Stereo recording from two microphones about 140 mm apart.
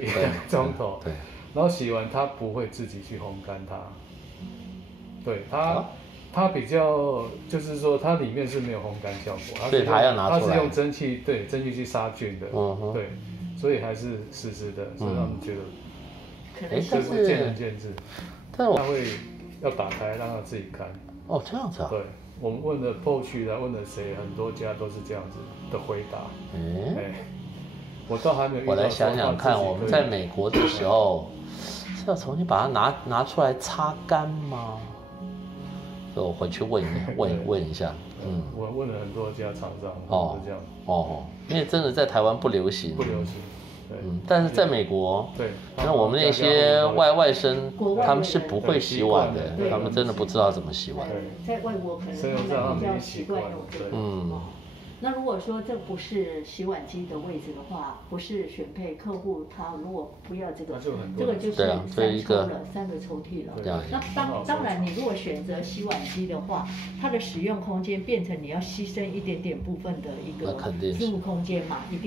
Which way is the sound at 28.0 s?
5° right (ahead or behind).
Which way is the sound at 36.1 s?
5° right (ahead or behind).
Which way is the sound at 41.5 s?
5° right (ahead or behind).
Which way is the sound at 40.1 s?
5° right (ahead or behind).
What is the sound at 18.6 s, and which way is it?
Speech, 5° right (ahead or behind).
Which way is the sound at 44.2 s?
5° right (ahead or behind).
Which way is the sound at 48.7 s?
15° right (ahead or behind).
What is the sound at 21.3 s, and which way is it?
Speech, 10° right (ahead or behind).